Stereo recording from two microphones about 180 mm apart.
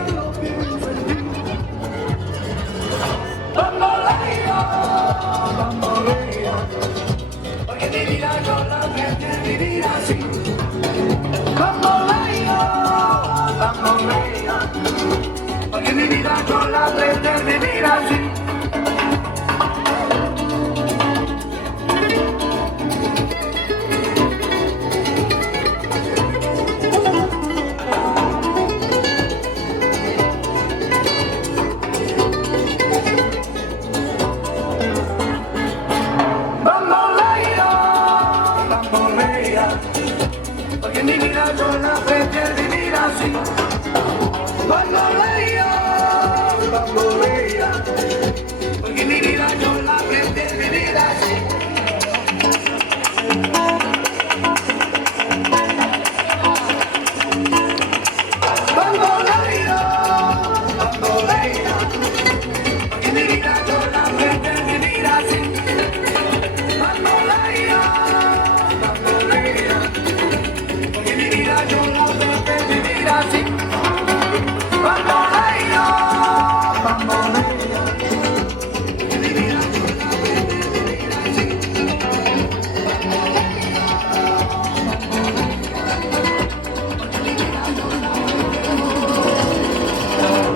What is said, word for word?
Porque mi vida con la de vivir así. Bambolea, bambolea, porque mi vida con la de vivir así. Bambolea, bambolea, porque mi vida yo la aprendí a vivir así. Bambolea, bambolea, porque mi vida yo la aprendí a vivir así. Bambolea, bambolea, porque mi vida yo la aprendí a vivir así. Bambolea, bambolea, porque mi vida yo la aprendí a vivir así. Bambolea, porque mi vida yo la aprendí a vivir así.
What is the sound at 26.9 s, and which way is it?
Music, 30° right (ahead or behind).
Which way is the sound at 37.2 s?
30° right (ahead or behind).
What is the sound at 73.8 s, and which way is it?
Music, 5° right (ahead or behind).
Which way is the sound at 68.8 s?
55° right (ahead or behind).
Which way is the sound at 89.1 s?
25° left (ahead or behind).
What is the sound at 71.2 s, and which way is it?
Music, 50° right (ahead or behind).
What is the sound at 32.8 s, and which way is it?
Music, 55° left (ahead or behind).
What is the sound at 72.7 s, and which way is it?
Music, 30° right (ahead or behind).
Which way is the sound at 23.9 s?
55° right (ahead or behind).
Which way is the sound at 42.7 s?
5° left (ahead or behind).